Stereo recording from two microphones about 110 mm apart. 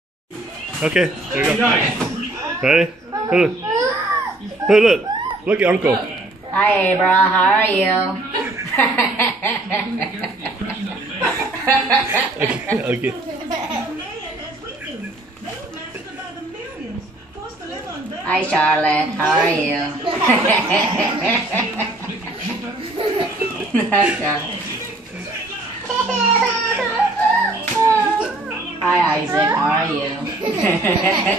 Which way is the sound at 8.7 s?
20° left (ahead or behind).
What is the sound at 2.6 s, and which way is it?
Speech, 5° right (ahead or behind).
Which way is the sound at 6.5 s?
15° left (ahead or behind).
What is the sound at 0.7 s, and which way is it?
Speech, 5° right (ahead or behind).